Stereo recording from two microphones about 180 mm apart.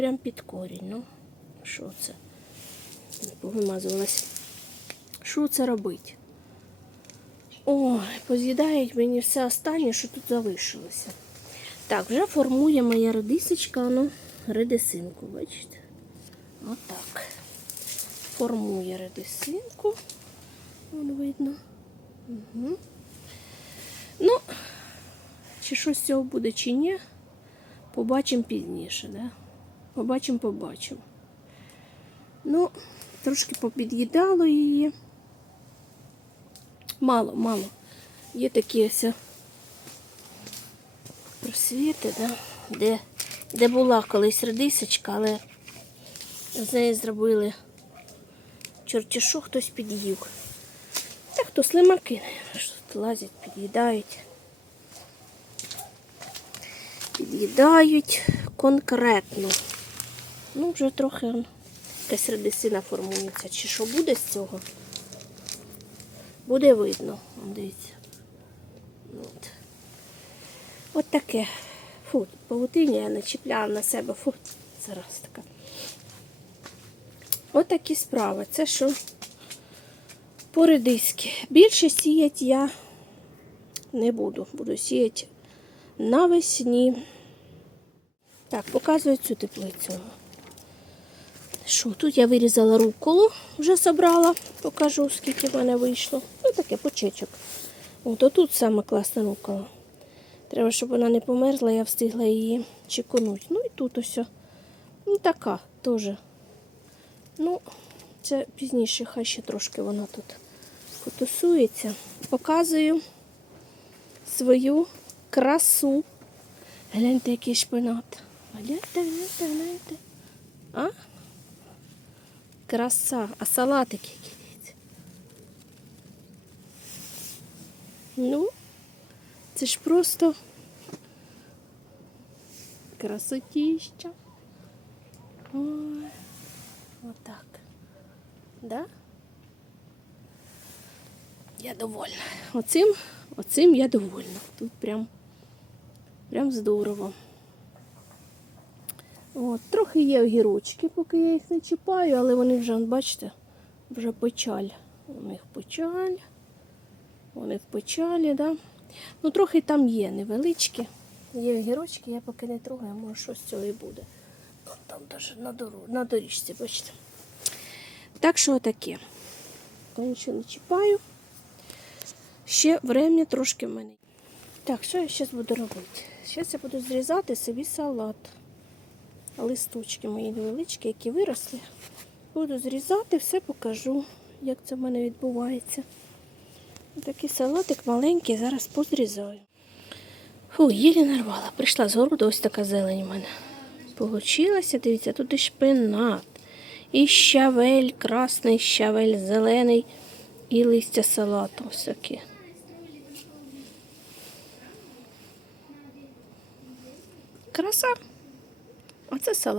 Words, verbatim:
Прям під корінь. Ну, що це? Повимазувалась. Що це робить? Ой, поз'їдають мені все останнє, що тут залишилося. Так, вже формує моя редисочка, ну, редисинку, бачите? Отак. Формує редисинку. Вон видно. Угу. Ну, чи щось з цього буде, чи ні, побачимо пізніше, да? Побачимо, побачимо. Ну, трошки попід'їдало її. Мало, мало. Є такі ось просвіти, да? де, де була колись редисочка, але з неї зробили чорті що, хтось під'їв. Так, хто слимаки, що тут лазять, під'їдають. Під'їдають конкретно. Ну, вже трохи якась редисина формується. Чи що буде з цього? Буде видно. Дивіться. От. От таке. Фу, павутиння я начіпляла на себе. Фу, зараз така. От такі справи. Це що? По редиски. Більше сіяти я не буду. Буду сіяти навесні. Так, показую цю теплицю. Що, тут я вирізала рукколу, вже зібрала, покажу, скільки в мене вийшло. Ну, таке, почечок. От тут саме класна руккола. Треба, щоб вона не померзла, я встигла її чекунути. Ну, і тут ось. Ну, така теж. Ну, це пізніше, хай ще трошки вона тут потусується. Показую свою красу. Гляньте, який шпинат. Гляньте, гляньте, гляньте. А? Краса. А салатик який, дивіться. Ну, це ж просто красотіща. Ой. Отак. Да? Я довольна. Оцим, оцим я довольна. Тут прям, прям здорово. От, трохи є огірочки, поки я їх не чіпаю, але вони вже, бачите, вже печаль. У них печаль. Вони в печалі, да? Ну, трохи там є невеличкі. Є огірочки, я поки не трогаю, може щось з цього і буде. От там навіть на, дорог... на доріжці, бачите. Так що отаке. Я нічого не чіпаю. Ще время трошки в мене. Так, що я зараз буду робити? Зараз я буду зрізати собі салат. Листочки мої невеличкі, які виросли. Буду зрізати, все покажу, як це в мене відбувається. Такий салатик маленький, зараз позрізаю. Фу, єлі нарвала. Прийшла з городу, ось така зелень у мене получилася. Дивіться, тут і шпинат, і щавель, красний щавель, зелений, і листя салату ось таке. Краса. Оце салат.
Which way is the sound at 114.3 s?
Centre (ahead or behind).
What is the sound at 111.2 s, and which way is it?
Speech, 5° left (ahead or behind).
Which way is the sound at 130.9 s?
20° right (ahead or behind).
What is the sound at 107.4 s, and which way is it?
Speech, 5° right (ahead or behind).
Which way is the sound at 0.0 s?
5° left (ahead or behind).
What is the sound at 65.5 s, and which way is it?
Zipper, 5° right (ahead or behind).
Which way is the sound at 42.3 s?
5° left (ahead or behind).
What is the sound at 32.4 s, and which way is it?
Speech, 15° left (ahead or behind).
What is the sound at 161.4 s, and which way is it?
Speech, 15° right (ahead or behind).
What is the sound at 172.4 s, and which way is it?
A woman's voice, centre (ahead or behind).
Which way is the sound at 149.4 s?
15° right (ahead or behind).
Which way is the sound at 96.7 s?
15° right (ahead or behind).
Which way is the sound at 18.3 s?
5° left (ahead or behind).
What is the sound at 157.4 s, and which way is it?
Speech, 5° right (ahead or behind).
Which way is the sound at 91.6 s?
Centre (ahead or behind).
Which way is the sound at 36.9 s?
5° left (ahead or behind).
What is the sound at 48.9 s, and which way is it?
Speech, 10° left (ahead or behind).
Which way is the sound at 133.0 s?
5° right (ahead or behind).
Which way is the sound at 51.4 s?
10° left (ahead or behind).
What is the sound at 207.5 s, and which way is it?
Speech, 5° left (ahead or behind).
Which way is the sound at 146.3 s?
Centre (ahead or behind).